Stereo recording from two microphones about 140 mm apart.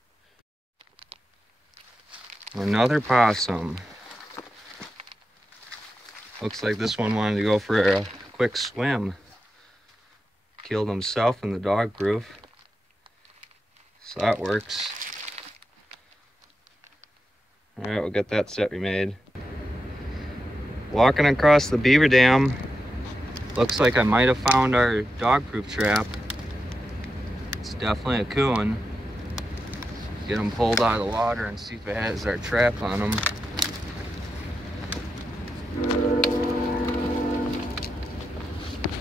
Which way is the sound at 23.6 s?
10° right (ahead or behind).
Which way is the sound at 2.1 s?
5° right (ahead or behind).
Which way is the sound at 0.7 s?
40° right (ahead or behind).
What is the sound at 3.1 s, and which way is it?
Speech, centre (ahead or behind).